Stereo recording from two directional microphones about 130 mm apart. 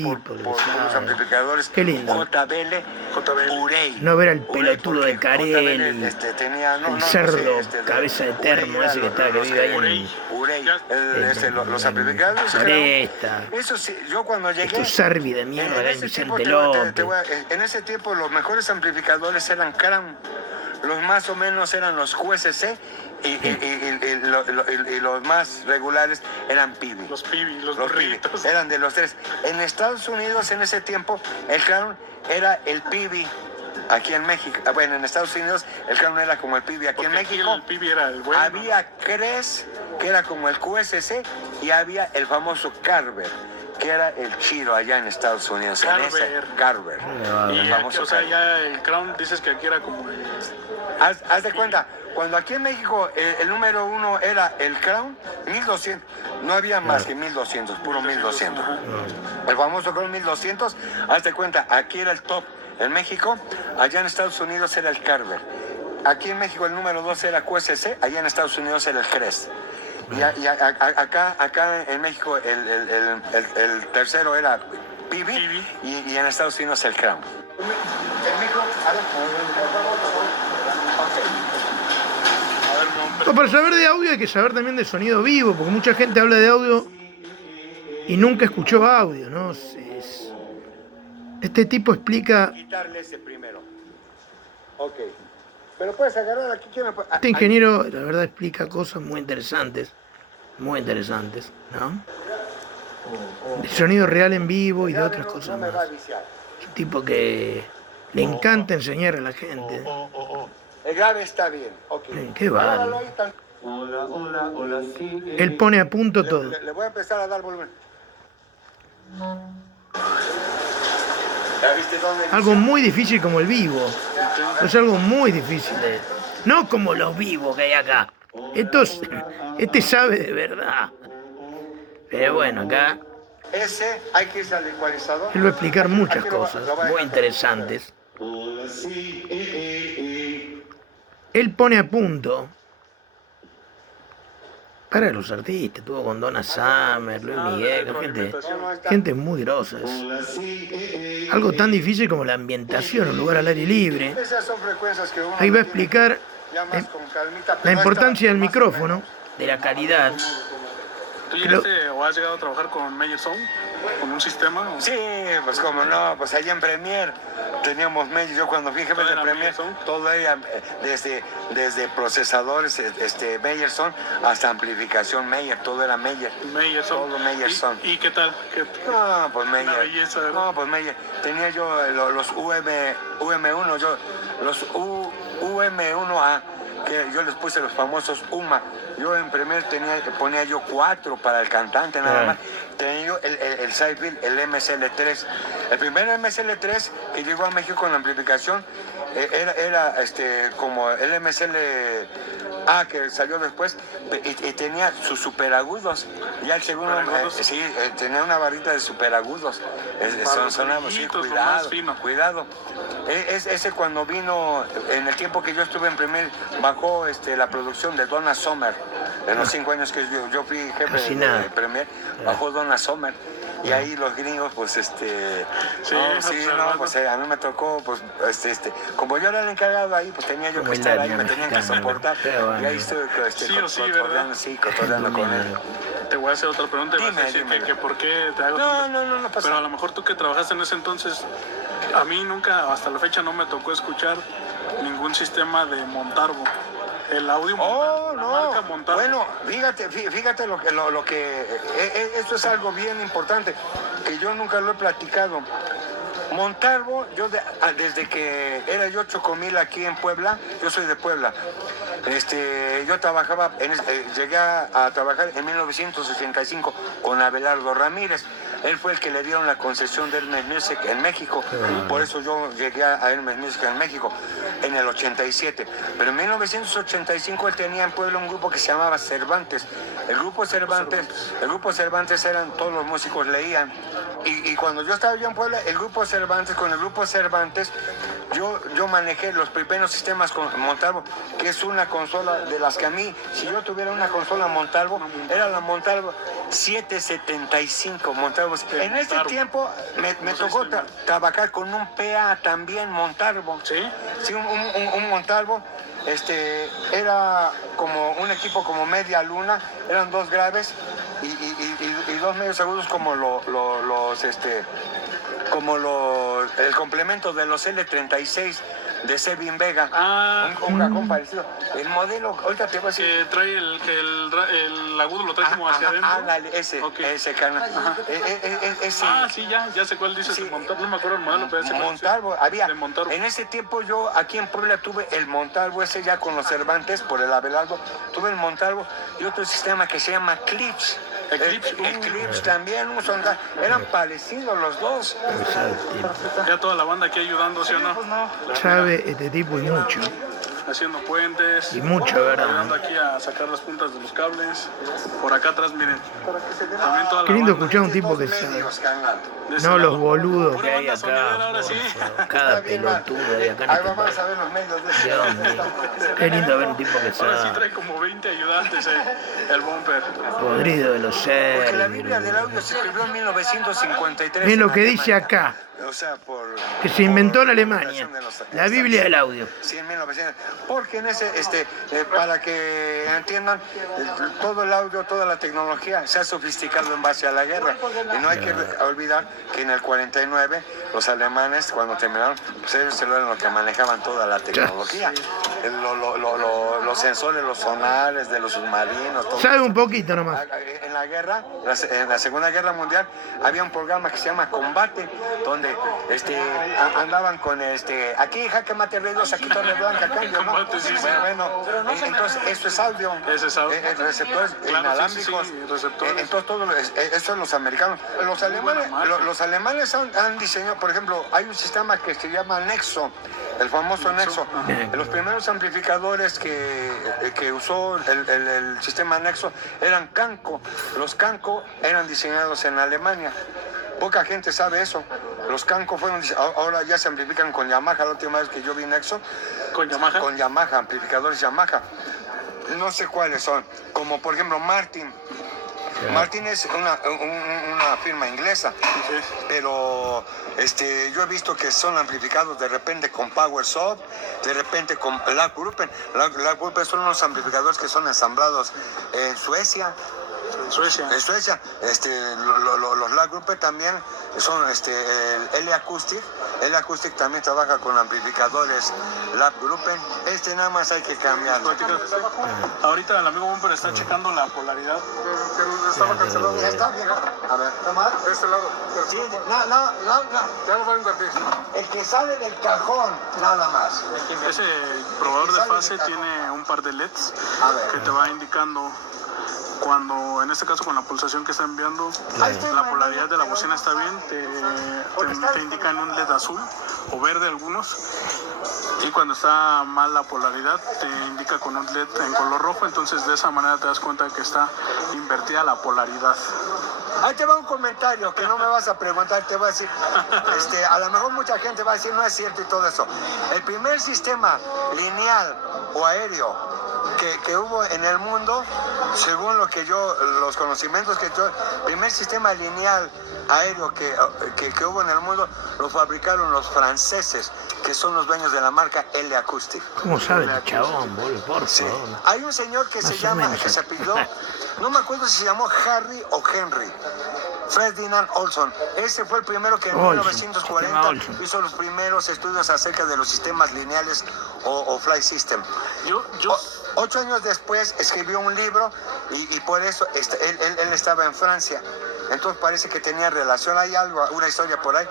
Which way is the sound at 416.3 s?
35° left (ahead or behind).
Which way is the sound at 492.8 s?
35° left (ahead or behind).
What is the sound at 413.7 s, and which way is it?
Speech, 40° left (ahead or behind).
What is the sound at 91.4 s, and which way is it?
Speech, 30° right (ahead or behind).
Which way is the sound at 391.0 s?
30° left (ahead or behind).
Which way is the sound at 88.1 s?
30° right (ahead or behind).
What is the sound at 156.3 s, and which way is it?
Speech, 30° left (ahead or behind).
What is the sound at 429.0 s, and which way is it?
Speech, 45° left (ahead or behind).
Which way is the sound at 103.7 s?
30° right (ahead or behind).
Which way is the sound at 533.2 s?
50° left (ahead or behind).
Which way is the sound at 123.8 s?
25° left (ahead or behind).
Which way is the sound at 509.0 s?
25° left (ahead or behind).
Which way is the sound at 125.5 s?
30° left (ahead or behind).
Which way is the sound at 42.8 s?
20° left (ahead or behind).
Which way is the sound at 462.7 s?
25° left (ahead or behind).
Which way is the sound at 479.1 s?
20° left (ahead or behind).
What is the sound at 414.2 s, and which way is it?
Speech, 30° left (ahead or behind).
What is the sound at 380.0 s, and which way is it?
A man's voice, 45° left (ahead or behind).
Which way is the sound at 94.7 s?
25° left (ahead or behind).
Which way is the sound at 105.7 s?
45° left (ahead or behind).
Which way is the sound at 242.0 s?
30° left (ahead or behind).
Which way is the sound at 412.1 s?
35° left (ahead or behind).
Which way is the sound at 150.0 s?
25° left (ahead or behind).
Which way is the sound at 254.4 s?
40° left (ahead or behind).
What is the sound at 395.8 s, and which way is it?
A man's voice, 45° left (ahead or behind).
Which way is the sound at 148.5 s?
30° left (ahead or behind).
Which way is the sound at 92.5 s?
45° left (ahead or behind).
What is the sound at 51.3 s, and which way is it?
A man's voice, 40° left (ahead or behind).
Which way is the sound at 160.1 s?
45° left (ahead or behind).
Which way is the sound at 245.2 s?
35° left (ahead or behind).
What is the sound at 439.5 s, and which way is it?
Speech, 25° left (ahead or behind).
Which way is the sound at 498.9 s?
25° left (ahead or behind).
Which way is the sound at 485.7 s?
20° left (ahead or behind).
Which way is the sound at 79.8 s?
25° left (ahead or behind).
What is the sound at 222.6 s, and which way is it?
A man's voice, 40° left (ahead or behind).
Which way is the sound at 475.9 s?
50° left (ahead or behind).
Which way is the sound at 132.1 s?
25° right (ahead or behind).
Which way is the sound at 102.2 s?
25° left (ahead or behind).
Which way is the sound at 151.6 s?
30° right (ahead or behind).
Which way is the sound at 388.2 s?
40° left (ahead or behind).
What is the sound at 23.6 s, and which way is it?
Speech, 40° left (ahead or behind).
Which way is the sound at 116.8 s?
50° left (ahead or behind).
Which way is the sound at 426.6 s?
20° left (ahead or behind).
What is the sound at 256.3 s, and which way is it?
A man's voice, 40° left (ahead or behind).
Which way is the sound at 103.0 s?
25° left (ahead or behind).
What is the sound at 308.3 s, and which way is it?
Speech, 45° left (ahead or behind).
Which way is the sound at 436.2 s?
45° left (ahead or behind).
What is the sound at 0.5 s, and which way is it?
Speech, 30° left (ahead or behind).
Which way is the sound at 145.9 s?
90° right.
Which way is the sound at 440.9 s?
30° left (ahead or behind).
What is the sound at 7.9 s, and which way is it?
Speech, 30° right (ahead or behind).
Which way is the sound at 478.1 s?
50° left (ahead or behind).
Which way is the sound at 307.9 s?
20° left (ahead or behind).